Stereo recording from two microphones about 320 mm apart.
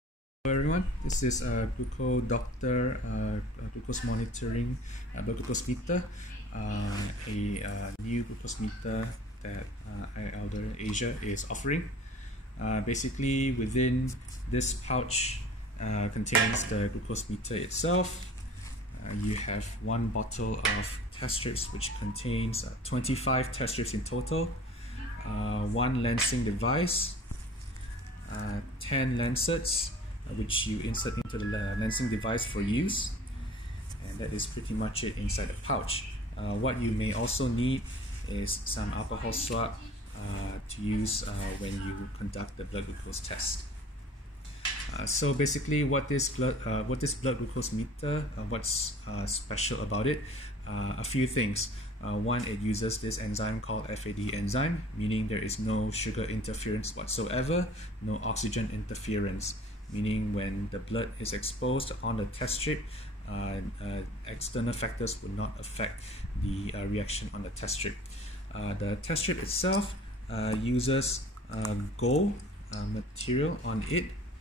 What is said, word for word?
Hello everyone, this is uh, glucose doctor uh, glucose monitoring uh, blood glucose meter, uh, a uh, new glucose meter that uh, Elder Asia is offering. Uh, basically, within this pouch uh, contains the glucose meter itself. Uh, you have one bottle of test strips which contains uh, twenty-five test strips in total, uh, one lancing device, uh, ten lancets which you insert into the lancing device for use, and that is pretty much it inside the pouch. Uh, what you may also need is some alcohol swab uh, to use uh, when you conduct the blood glucose test. Uh, so basically, what this blood uh, what this blood glucose meter, uh, what's uh, special about it? Uh, a few things. Uh, one, it uses this enzyme called F A D enzyme, meaning there is no sugar interference whatsoever, no oxygen interference. Meaning when the blood is exposed on the test strip, uh, uh, external factors will not affect the uh, reaction on the test strip. Uh, the test strip itself uh, uses uh, gold uh, material on it,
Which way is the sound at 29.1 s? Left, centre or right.
Centre.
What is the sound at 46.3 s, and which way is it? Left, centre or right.
Speech, left.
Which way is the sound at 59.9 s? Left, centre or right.
Left.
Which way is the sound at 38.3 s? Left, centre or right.
Centre.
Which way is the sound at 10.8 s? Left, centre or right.
Left.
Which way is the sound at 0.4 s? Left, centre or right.
Left.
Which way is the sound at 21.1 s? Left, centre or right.
Centre.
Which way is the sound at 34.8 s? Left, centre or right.
Centre.